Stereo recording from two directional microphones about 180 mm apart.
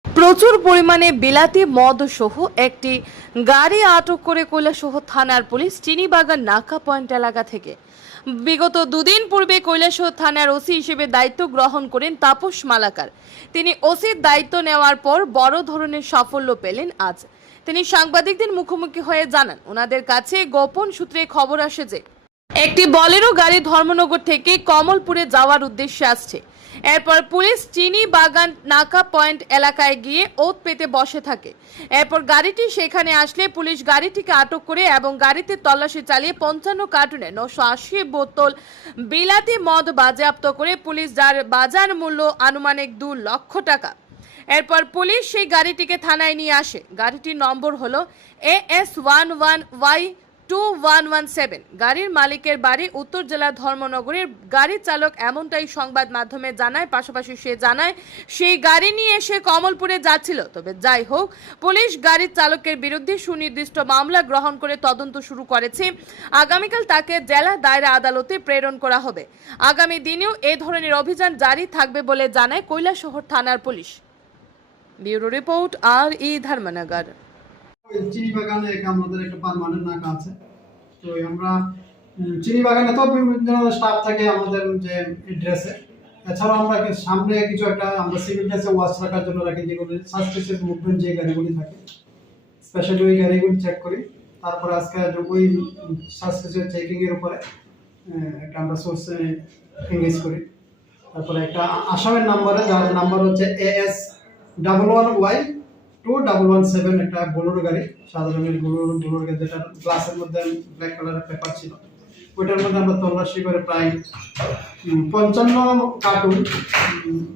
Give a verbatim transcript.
প্রচুর পরিমাণে বিলাতি মদ সহ একটি গাড়ি আটক করে কৈলাসহর থানার পুলিশ চিনিবাগান নাকা পয়েন্ট এলাকা থেকে। বিগত দুদিন পূর্বে কৈলাসহর থানার ওসি হিসেবে দায়িত্ব গ্রহণ করেন তাপস মালাকার। তিনি ওসির দায়িত্ব নেওয়ার পর বড় ধরনের সাফল্য পেলেন আজ। তিনি সাংবাদিকদের মুখোমুখি হয়ে জানান, ওনাদের কাছে গোপন সূত্রে খবর আসে যে একটি বলেরো গাড়ি ধর্মনগর থেকে কমলপুরে যাওয়ার উদ্দেশ্যে আসছে। এরপর পুলিশ চিনিবাগান নাকা পয়েন্ট এলাকায় গিয়ে ওত পেতে বসে থাকে। এরপর গাড়িটি সেখানে আসলে পুলিশ গাড়িটিকে আটক করে এবং গাড়িতে তল্লাশি চালিয়ে পঞ্চান্ন কার্টুনে নশো আশি বোতল বিলাতি মদ বাজেয়াপ্ত করে পুলিশ, যার বাজার মূল্য আনুমানিক দু লক্ষ টাকা। এরপর পুলিশ সেই গাড়িটিকে থানায় নিয়ে আসে। গাড়িটির নম্বর হলো A S one one Y two one one seven. গাড়ির মালিকের বাড়ি উত্তর জেলা ধর্মনগরের। গাড়ি চালক এমনটাই সংবাদ মাধ্যমে জানায়। পাশাপাশি সে জানায় সেই গাড়ি নিয়ে এসে কমলপুরে যাচ্ছিল। তবে যাই হোক, পুলিশ গাড়ির চালকের বিরুদ্ধে সুনির্দিষ্ট মামলা গ্রহণ করে তদন্ত শুরু করেছে। আগামীকাল তাকে জেলা দায়রা আদালতে প্রেরণ করা হবে। আগামী দিনেও এ ধরনের অভিযান জারি থাকবে বলে জানায় কৈলাসহর থানার পুলিশ। ব্যুরো রিপোর্ট, আর ই ধর্মনগর। চিনিবাগানে আমাদের একটা পার্মানেন্ট নাকা আছে। তো আমরা চিনিবাগানে তো বিভিন্ন স্টাফ থাকে আমাদের যে ড্রেসে। এছাড়াও আমরা সামনে কিছু একটা আমরা সিভিল ড্রেসে ওয়াচ রাখার জন্য রাখি, যেগুলো সাসপিসিয়াস মুভমেন্ট যে গাড়িগুলি থাকে, স্পেশালি ওই গাড়িগুলি চেক করি। তারপরে আজকে ওই সাসপিসিয়াস চেকিং এর উপরে একটা আমরা সোর্সে এনগেজ করি। তারপরে একটা আসামের নাম্বারে, যার নাম্বার হচ্ছে A S double one Y two double one seven, একটা বোলেরো গাড়ি, সাদা রঙের বোলেরো বোলেরো গাড়ি, যেটা গ্লাসের মধ্যে ব্ল্যাক কালারের পেপার ছিল। ওইটার মধ্যে আমরা তল্লাশি করে প্রায় পঞ্চান্ন কার্টুন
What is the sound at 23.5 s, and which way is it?
A woman's voice, 20° right (ahead or behind).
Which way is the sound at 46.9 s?
15° right (ahead or behind).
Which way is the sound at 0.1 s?
15° right (ahead or behind).